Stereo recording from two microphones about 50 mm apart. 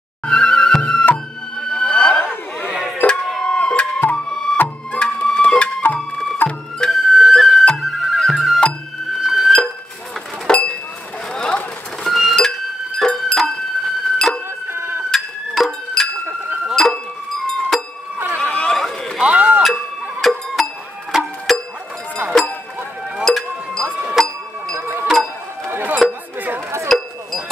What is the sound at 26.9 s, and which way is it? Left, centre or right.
Clink, centre.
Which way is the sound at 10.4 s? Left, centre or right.
Left.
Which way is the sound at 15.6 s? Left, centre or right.
Centre.